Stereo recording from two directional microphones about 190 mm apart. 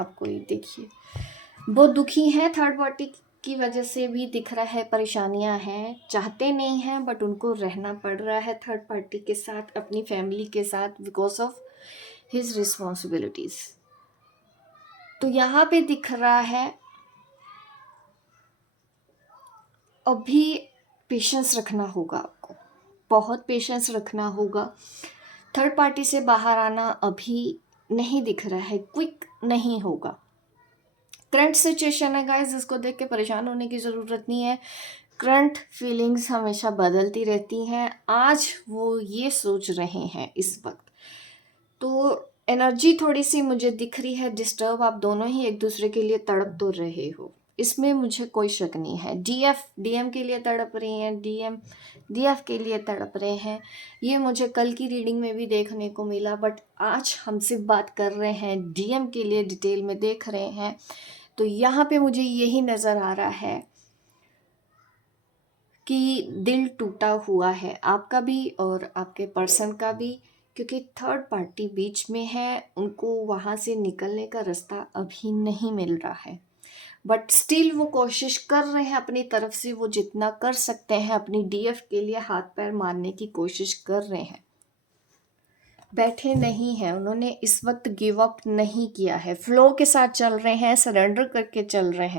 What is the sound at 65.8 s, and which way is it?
Speech, 40° right (ahead or behind).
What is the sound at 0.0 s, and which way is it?
A woman's voice, 55° right (ahead or behind).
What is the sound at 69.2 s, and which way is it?
Speech, 40° right (ahead or behind).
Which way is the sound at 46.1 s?
30° right (ahead or behind).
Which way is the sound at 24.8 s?
40° right (ahead or behind).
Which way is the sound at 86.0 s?
50° right (ahead or behind).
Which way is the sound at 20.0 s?
35° right (ahead or behind).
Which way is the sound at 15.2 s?
35° right (ahead or behind).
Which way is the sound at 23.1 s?
30° right (ahead or behind).